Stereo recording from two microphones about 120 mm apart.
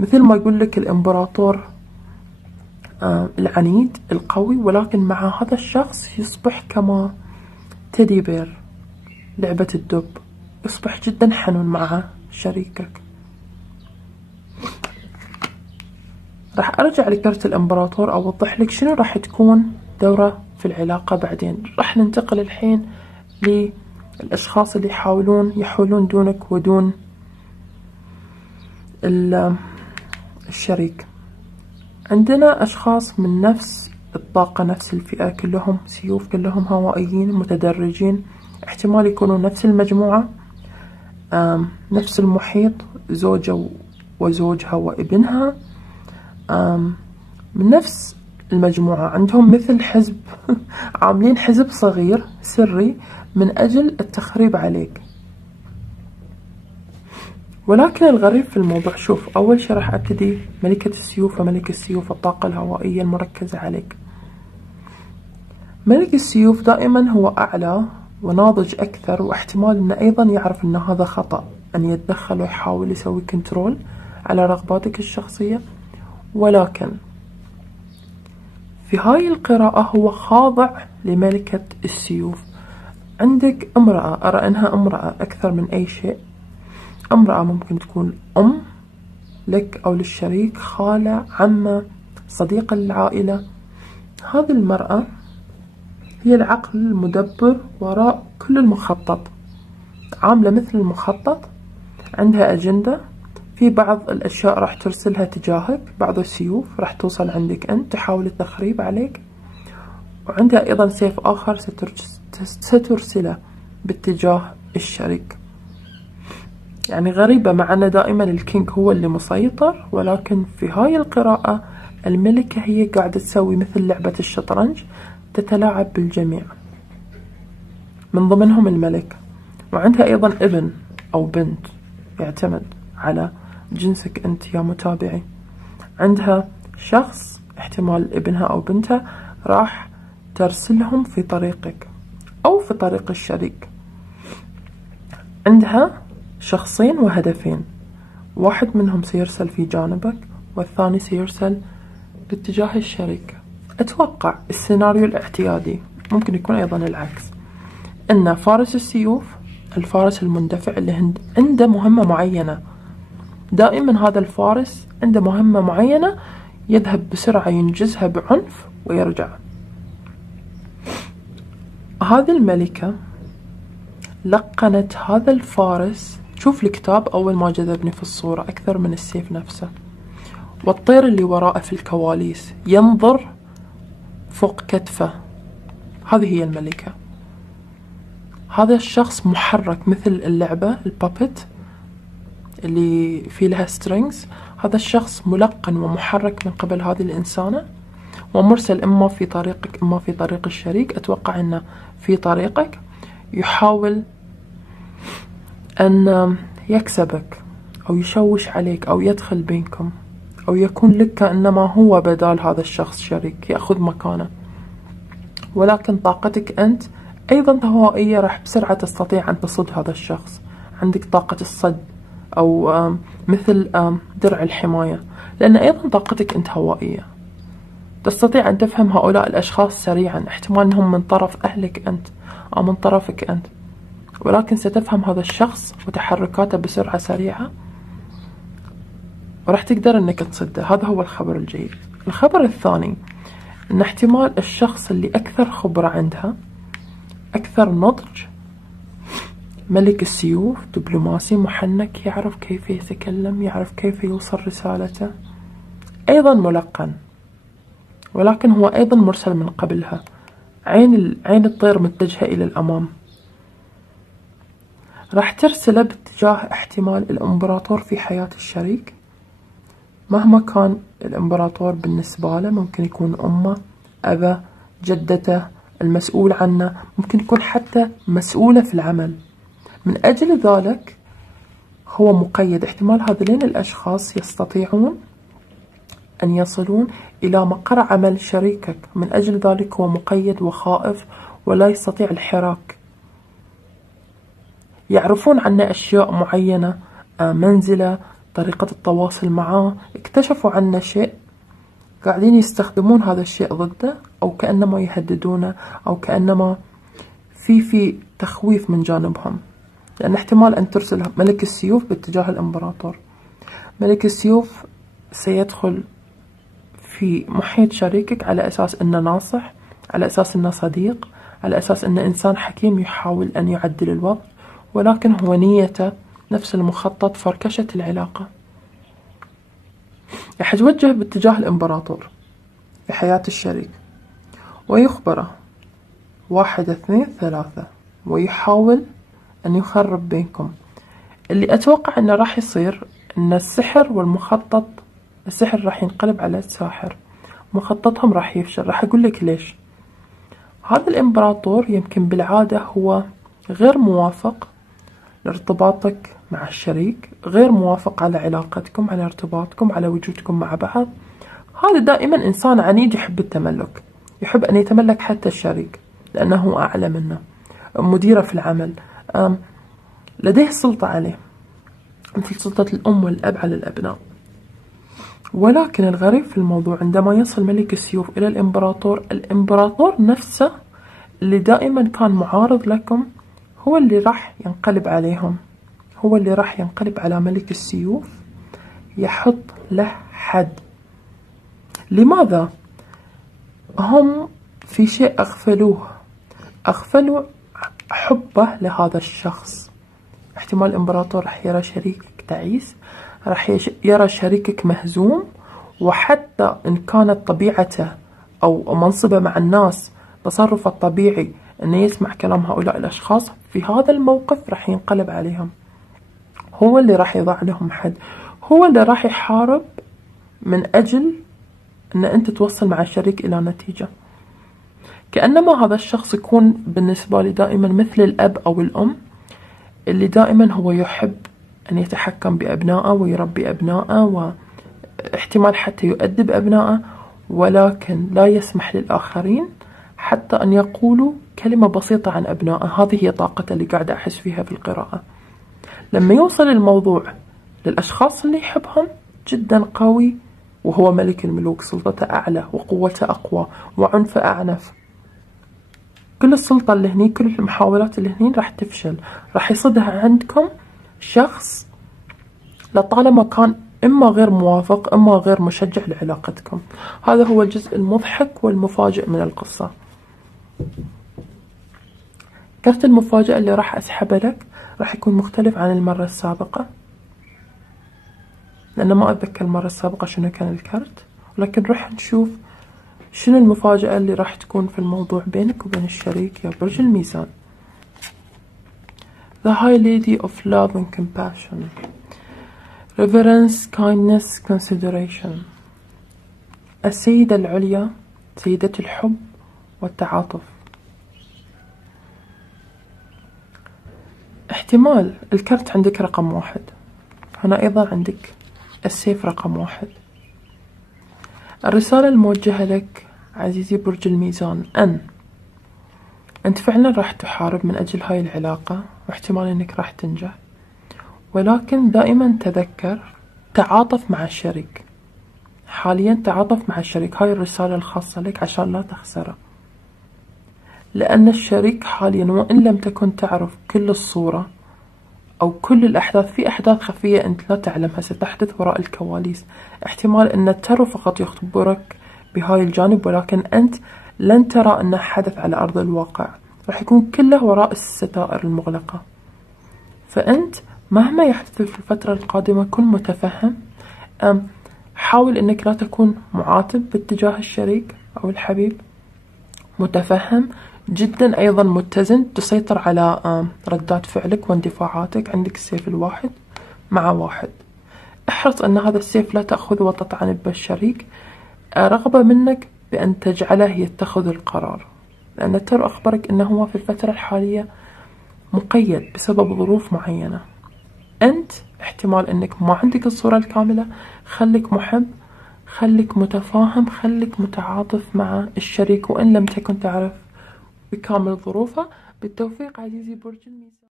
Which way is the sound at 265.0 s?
15° right (ahead or behind).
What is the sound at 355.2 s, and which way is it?
Speech, 20° right (ahead or behind).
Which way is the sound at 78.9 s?
20° right (ahead or behind).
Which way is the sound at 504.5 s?
15° right (ahead or behind).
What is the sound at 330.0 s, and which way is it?
Speech, 10° right (ahead or behind).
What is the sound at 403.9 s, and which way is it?
Speech, 20° right (ahead or behind).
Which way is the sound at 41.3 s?
25° right (ahead or behind).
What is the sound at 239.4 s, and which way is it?
Speech, 15° right (ahead or behind).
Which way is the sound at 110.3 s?
15° right (ahead or behind).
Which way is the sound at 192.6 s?
Centre (ahead or behind).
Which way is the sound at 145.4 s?
15° right (ahead or behind).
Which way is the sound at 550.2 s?
15° right (ahead or behind).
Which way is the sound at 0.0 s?
20° right (ahead or behind).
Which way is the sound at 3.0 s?
25° right (ahead or behind).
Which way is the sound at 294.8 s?
20° right (ahead or behind).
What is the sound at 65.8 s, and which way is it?
A woman's voice, 25° right (ahead or behind).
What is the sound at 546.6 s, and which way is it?
Speech, 25° right (ahead or behind).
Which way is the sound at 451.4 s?
20° right (ahead or behind).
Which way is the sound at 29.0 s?
15° right (ahead or behind).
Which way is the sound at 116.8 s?
20° right (ahead or behind).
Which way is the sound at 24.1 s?
20° right (ahead or behind).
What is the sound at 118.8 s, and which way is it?
Speech, 15° right (ahead or behind).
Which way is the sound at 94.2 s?
30° right (ahead or behind).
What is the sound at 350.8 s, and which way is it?
Speech, 15° right (ahead or behind).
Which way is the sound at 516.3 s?
15° right (ahead or behind).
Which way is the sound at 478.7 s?
15° right (ahead or behind).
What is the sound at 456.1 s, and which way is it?
Speech, 20° right (ahead or behind).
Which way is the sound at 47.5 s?
25° right (ahead or behind).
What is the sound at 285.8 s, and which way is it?
Speech, 25° right (ahead or behind).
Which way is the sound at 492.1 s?
5° right (ahead or behind).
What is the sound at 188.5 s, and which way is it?
Speech, centre (ahead or behind).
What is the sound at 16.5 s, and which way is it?
Speech, 20° right (ahead or behind).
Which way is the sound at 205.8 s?
15° right (ahead or behind).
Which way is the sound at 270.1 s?
25° right (ahead or behind).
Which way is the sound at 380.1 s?
15° right (ahead or behind).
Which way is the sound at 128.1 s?
15° right (ahead or behind).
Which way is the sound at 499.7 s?
15° right (ahead or behind).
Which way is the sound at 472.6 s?
15° right (ahead or behind).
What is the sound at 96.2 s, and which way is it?
Speech, 25° right (ahead or behind).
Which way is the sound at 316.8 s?
15° right (ahead or behind).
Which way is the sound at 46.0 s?
30° right (ahead or behind).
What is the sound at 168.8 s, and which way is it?
Speech, 15° right (ahead or behind).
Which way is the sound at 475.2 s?
20° right (ahead or behind).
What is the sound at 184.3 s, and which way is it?
Speech, centre (ahead or behind).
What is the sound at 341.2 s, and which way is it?
Speech, 5° right (ahead or behind).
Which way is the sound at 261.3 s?
15° right (ahead or behind).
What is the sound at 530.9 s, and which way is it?
Speech, 15° right (ahead or behind).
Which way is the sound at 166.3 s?
10° right (ahead or behind).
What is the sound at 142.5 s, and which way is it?
Speech, 20° right (ahead or behind).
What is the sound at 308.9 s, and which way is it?
Speech, 20° right (ahead or behind).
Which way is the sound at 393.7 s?
25° right (ahead or behind).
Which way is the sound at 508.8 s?
5° right (ahead or behind).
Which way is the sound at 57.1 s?
20° right (ahead or behind).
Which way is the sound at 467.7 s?
15° right (ahead or behind).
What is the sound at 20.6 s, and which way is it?
Speech, 10° right (ahead or behind).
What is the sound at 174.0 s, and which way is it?
Speech, 5° right (ahead or behind).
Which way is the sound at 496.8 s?
20° right (ahead or behind).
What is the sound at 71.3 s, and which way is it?
A woman's voice, 25° right (ahead or behind).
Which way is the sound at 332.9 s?
30° right (ahead or behind).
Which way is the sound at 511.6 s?
10° right (ahead or behind).